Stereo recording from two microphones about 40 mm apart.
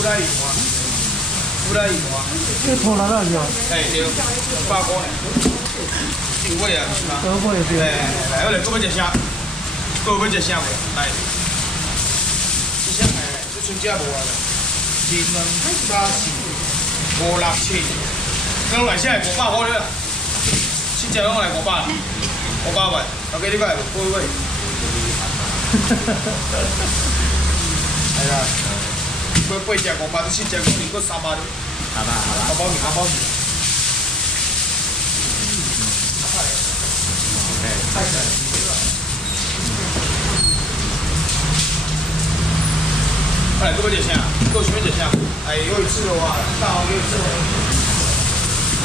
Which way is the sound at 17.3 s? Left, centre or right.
Centre.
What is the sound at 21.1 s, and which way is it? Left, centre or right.
Speech, centre.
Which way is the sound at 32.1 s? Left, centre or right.
Centre.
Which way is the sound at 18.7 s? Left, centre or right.
Centre.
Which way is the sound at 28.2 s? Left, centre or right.
Centre.